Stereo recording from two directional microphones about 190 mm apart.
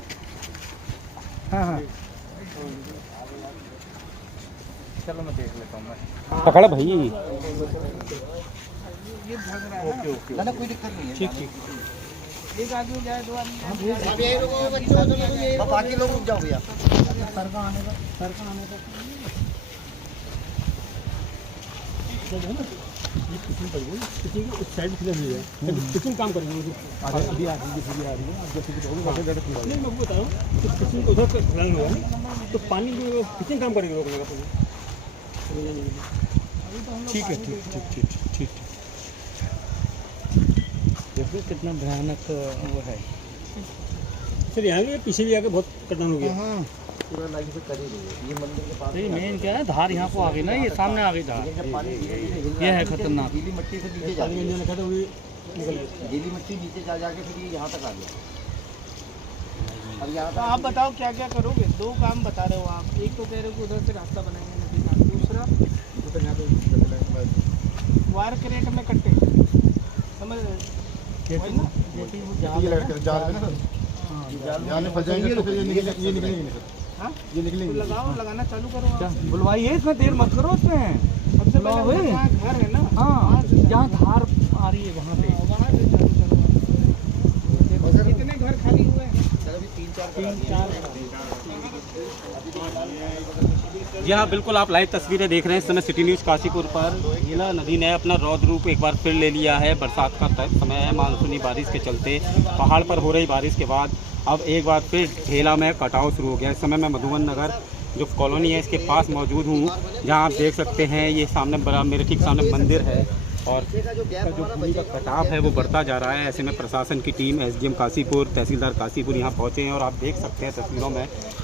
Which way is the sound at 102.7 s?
15° right (ahead or behind).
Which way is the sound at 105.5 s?
15° right (ahead or behind).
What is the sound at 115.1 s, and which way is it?
Speech, centre (ahead or behind).